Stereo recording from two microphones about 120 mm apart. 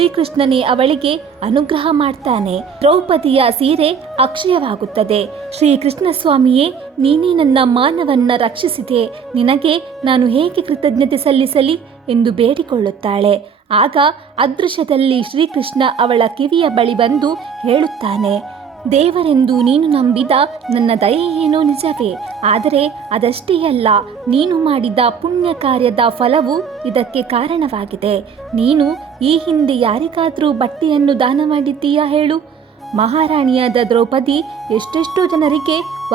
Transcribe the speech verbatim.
ಶ್ರೀಕೃಷ್ಣನೇ ಅವಳಿಗೆ ಅನುಗ್ರಹ ಮಾಡ್ತಾನೆ. ದ್ರೌಪದಿಯ ಸೀರೆ ಅಕ್ಷಯವಾಗುತ್ತದೆ. ಶ್ರೀಕೃಷ್ಣ ಸ್ವಾಮಿಯೇ, ನೀನೇ ನನ್ನ ಮಾನವನ್ನ ರಕ್ಷಿಸಿದೆ, ನಿನಗೆ ನಾನು ಹೇಗೆ ಕೃತಜ್ಞತೆ ಸಲ್ಲಿಸಲಿ ಎಂದು ಬೇಡಿಕೊಳ್ಳುತ್ತಾಳೆ. ಆಗ ಅದೃಶ್ಯದಲ್ಲಿ ಶ್ರೀಕೃಷ್ಣ ಅವಳ ಕಿವಿಯ ಬಳಿ ಬಂದು ಹೇಳುತ್ತಾನೆ, ದೇವರೆಂದು ನೀನು ನಂಬಿದ ನನ್ನ ದಯೆ ಏನೋ ನಿಜವೇ, ಆದರೆ ಅದಷ್ಟೇ ಅಲ್ಲ, ನೀನು ಮಾಡಿದ ಪುಣ್ಯ ಕಾರ್ಯದ ಫಲವು ಇದಕ್ಕೆ ಕಾರಣವಾಗಿದೆ. ನೀನು ಈ ಹಿಂದೆ ಯಾರಿಗಾದರೂ ಬಟ್ಟೆಯನ್ನು ದಾನ ಮಾಡಿದ್ದೀಯಾ ಹೇಳು? ಮಹಾರಾಣಿಯಾದ ದ್ರೌಪದಿ ಎಷ್ಟೆಷ್ಟೋ ಜನರಿಗೆ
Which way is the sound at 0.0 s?
50° right (ahead or behind).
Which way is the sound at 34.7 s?
40° right (ahead or behind).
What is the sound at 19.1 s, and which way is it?
A woman's voice, 50° right (ahead or behind).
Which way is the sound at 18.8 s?
70° right (ahead or behind).